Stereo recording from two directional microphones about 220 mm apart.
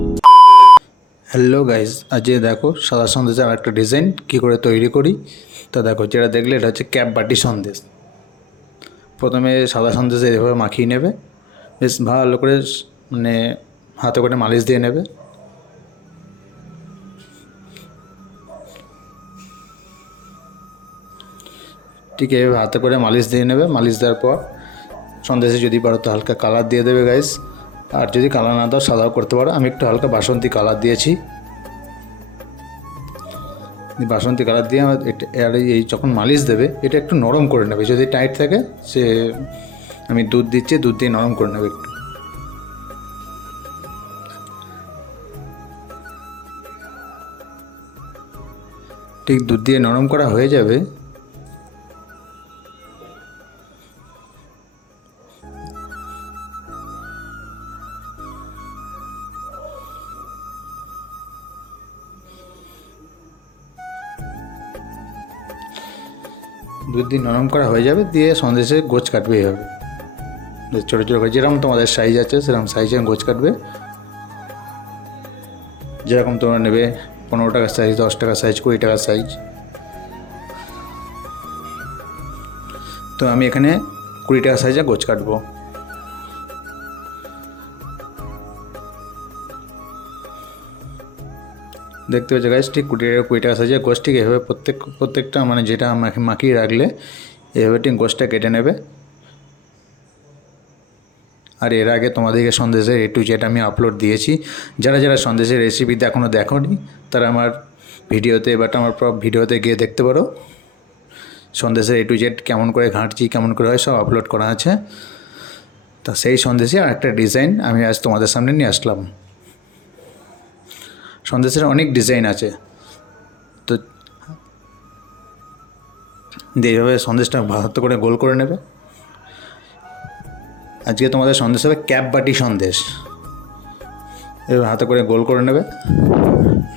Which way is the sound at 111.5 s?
45° left (ahead or behind).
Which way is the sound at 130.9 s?
45° left (ahead or behind).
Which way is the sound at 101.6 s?
45° left (ahead or behind).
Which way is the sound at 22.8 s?
45° left (ahead or behind).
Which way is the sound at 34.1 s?
45° left (ahead or behind).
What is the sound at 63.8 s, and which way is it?
Music, centre (ahead or behind).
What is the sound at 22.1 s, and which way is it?
Speech, 45° left (ahead or behind).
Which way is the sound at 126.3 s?
45° left (ahead or behind).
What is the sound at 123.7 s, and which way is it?
Speech, 45° left (ahead or behind).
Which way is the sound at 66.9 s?
40° left (ahead or behind).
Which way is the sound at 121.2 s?
45° left (ahead or behind).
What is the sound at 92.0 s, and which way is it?
Speech, 45° left (ahead or behind).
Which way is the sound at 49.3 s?
50° left (ahead or behind).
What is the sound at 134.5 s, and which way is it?
Speech, 45° left (ahead or behind).